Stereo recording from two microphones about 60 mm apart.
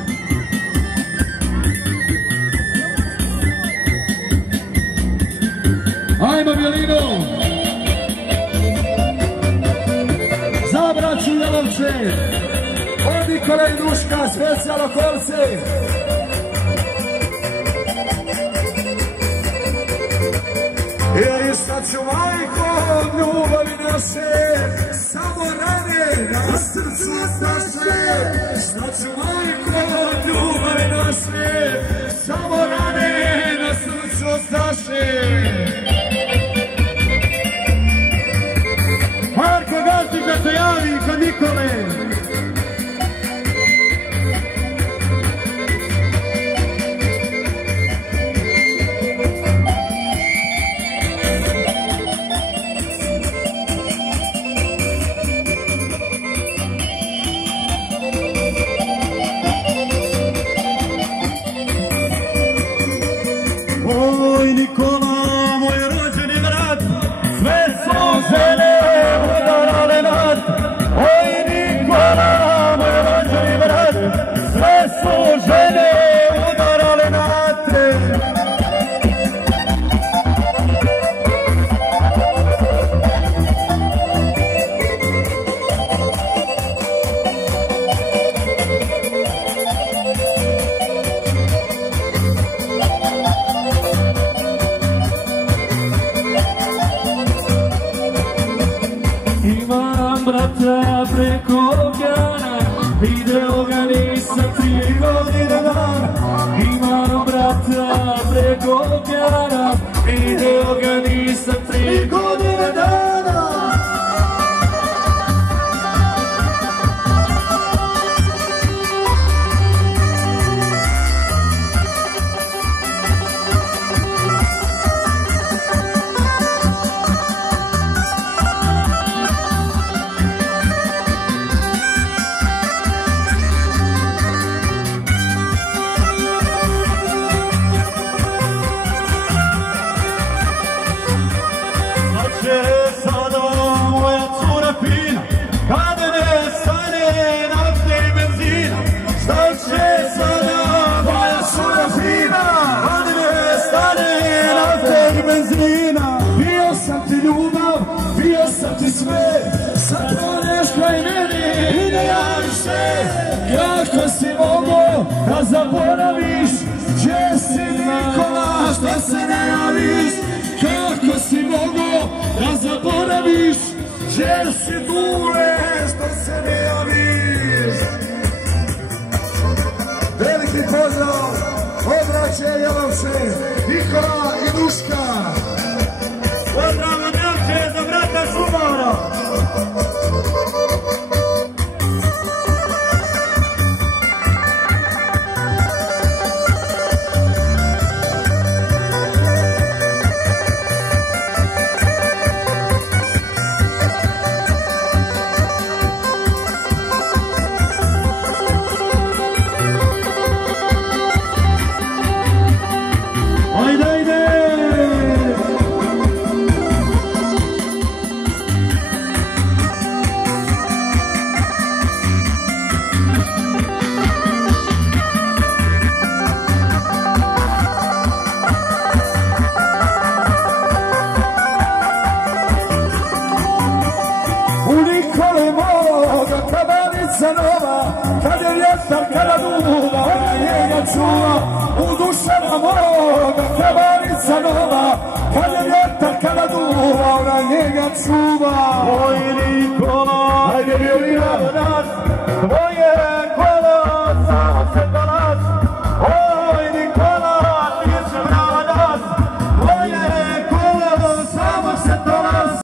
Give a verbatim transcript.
Ajmo violino! Za braću Jelovče, od Nikole i Duška, specijalno kolce. Ja i sad ću majkom ljubavi naše, samo rane na srcu staše. Sad ću majkom ljubavi naše, samo rane na srcu staše. Marko Gazdik da se javi kod Nikole. Oj Nikola, moj rođeni brat, sve smo žele udarale nad. Oj Nikola, moj rođeni brat, sve su žene udarale nad te. Imam brata preko okeana, video ga nisam tri godine dan. Imam brata preko okeana, video ga nisam tri godine dana. Sada moja cura fina, kada ne stane nafte i benzina. Šta će sada moja cura fina, kada ne stane nafte i benzina. Bio sam ti ljubav, bio sam ti sve, sad poneš kraj meni i ne javiše. Kako si mogo da zaboraviš, gdje si Nikola, što se ne javiš. Kako si mogo da zaboraviš, gdje si Dule, što se ne javiš. Veliki pozdrav od braće Jelovče, Nikola i Duška. Pozdrav od Jelče za brata Šumara. Kad je vjetar, kada duva, ona njega čuva. U dušama moga kabanica nova, kad je vjetar, kada duva, ona njega čuva. Oj Nikola, ajde violina nas, tvoje kolo, samo se do nas. Oj Nikola, ti si brava nas, tvoje kolo, samo se do nas.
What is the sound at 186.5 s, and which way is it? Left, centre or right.
Music, left.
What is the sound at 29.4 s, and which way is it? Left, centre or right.
Music, left.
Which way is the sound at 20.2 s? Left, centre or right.
Left.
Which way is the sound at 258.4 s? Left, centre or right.
Centre.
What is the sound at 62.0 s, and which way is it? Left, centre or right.
Music, left.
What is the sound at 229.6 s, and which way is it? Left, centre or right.
Music, left.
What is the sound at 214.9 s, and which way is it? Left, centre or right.
Music, centre.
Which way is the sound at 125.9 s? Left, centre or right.
Left.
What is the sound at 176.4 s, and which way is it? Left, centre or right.
Music, left.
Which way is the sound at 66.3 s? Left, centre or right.
Left.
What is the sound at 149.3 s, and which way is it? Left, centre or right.
Music, left.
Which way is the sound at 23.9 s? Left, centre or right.
Left.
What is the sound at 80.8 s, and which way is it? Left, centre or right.
Music, left.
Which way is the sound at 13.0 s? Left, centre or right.
Left.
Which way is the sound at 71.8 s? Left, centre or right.
Left.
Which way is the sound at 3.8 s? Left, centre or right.
Right.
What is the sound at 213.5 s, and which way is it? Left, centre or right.
Music, centre.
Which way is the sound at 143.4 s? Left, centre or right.
Right.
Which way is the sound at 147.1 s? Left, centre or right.
Left.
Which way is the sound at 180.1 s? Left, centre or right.
Left.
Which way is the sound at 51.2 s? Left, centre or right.
Right.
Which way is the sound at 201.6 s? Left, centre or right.
Left.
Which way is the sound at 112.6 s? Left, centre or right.
Left.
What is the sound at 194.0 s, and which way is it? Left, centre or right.
Music, left.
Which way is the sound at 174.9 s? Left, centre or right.
Left.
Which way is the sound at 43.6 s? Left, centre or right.
Left.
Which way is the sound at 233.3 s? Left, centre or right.
Left.